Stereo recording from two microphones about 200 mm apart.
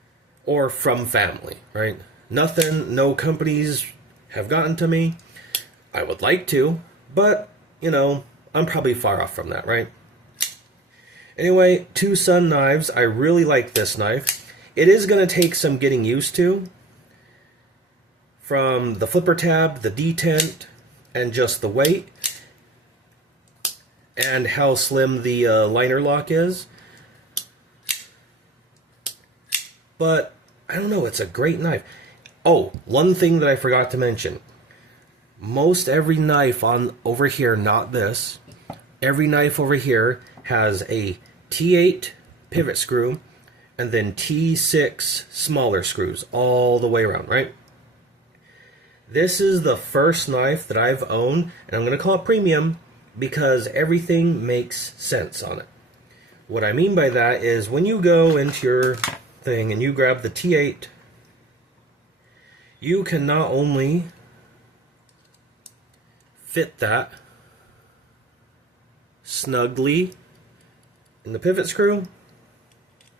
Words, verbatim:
or from family, right? Nothing, no companies have gotten to me. I would like to, but, you know, I'm probably far off from that, right? Anyway, Two Sun Knives. I really like this knife. It is going to take some getting used to from the flipper tab, the detent, and just the weight, and how slim the uh, liner lock is. But, I don't know, it's a great knife. Oh, one thing that I forgot to mention. Most every knife on over here, not this, every knife over here has a T eight pivot screw and then T six smaller screws all the way around, right? This is the first knife that I've owned, and I'm going to call it premium because everything makes sense on it. What I mean by that is when you go into your thing and you grab the T eight, you can not only fit that snugly in the pivot screw,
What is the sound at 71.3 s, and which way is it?
Speech, 55° right (ahead or behind).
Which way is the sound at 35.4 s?
55° right (ahead or behind).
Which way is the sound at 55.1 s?
55° right (ahead or behind).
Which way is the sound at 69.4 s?
60° right (ahead or behind).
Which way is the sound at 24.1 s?
60° right (ahead or behind).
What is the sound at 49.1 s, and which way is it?
Speech, 55° right (ahead or behind).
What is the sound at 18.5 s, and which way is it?
Speech, 55° right (ahead or behind).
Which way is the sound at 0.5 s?
55° right (ahead or behind).